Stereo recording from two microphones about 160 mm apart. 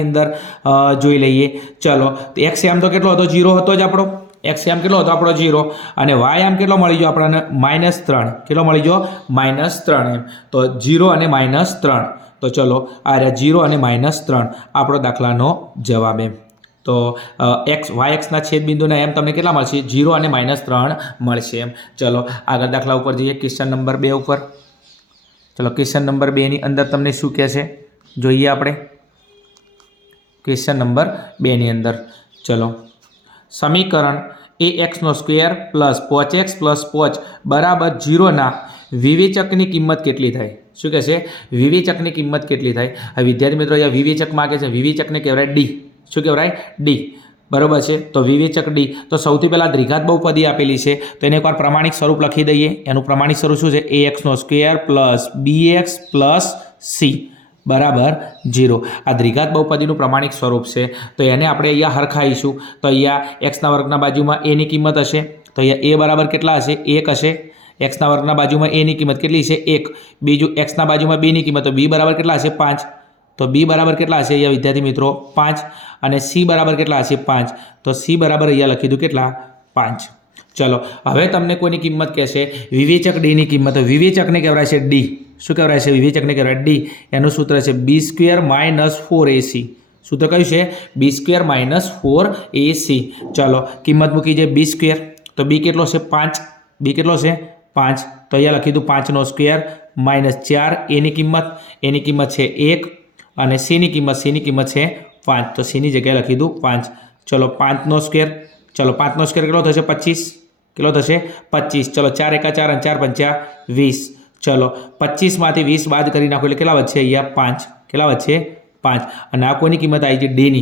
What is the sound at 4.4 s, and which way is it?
Speech, 40° left (ahead or behind).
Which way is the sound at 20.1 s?
35° left (ahead or behind).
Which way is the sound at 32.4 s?
35° left (ahead or behind).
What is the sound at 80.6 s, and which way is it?
Speech, 45° left (ahead or behind).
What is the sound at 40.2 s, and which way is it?
A man's voice, 30° left (ahead or behind).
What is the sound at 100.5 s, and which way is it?
Speech, 55° left (ahead or behind).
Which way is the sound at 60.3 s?
25° left (ahead or behind).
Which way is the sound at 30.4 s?
20° left (ahead or behind).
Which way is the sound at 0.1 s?
45° left (ahead or behind).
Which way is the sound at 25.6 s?
25° left (ahead or behind).